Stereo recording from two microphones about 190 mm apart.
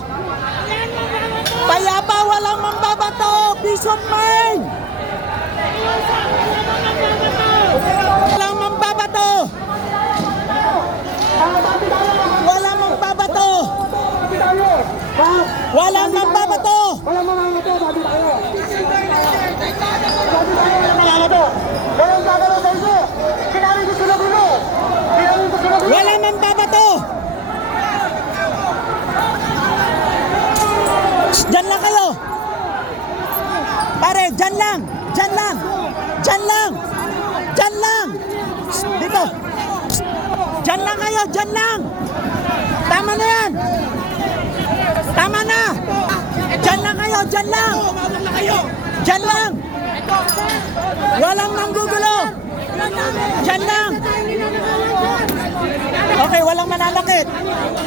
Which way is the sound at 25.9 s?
45° left (ahead or behind).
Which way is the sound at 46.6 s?
5° right (ahead or behind).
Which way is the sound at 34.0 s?
15° left (ahead or behind).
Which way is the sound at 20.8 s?
40° left (ahead or behind).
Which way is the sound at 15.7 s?
25° left (ahead or behind).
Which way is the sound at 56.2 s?
10° left (ahead or behind).